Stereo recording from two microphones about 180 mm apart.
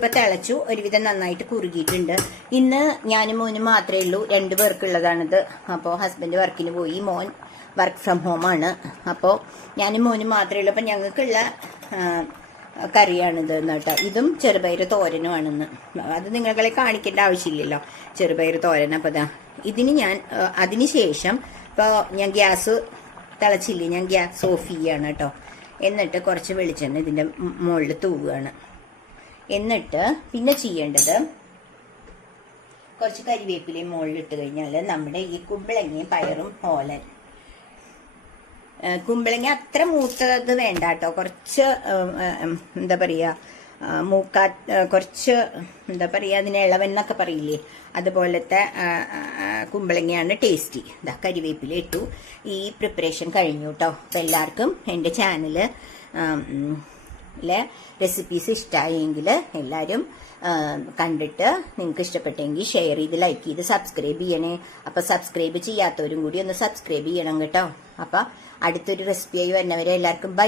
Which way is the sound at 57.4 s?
30° left (ahead or behind).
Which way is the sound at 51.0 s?
45° left (ahead or behind).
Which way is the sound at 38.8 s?
35° left (ahead or behind).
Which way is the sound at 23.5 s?
45° left (ahead or behind).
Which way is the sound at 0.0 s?
45° left (ahead or behind).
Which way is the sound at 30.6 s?
30° left (ahead or behind).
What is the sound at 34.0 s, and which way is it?
Speech, 45° left (ahead or behind).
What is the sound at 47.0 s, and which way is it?
A woman's voice, 35° left (ahead or behind).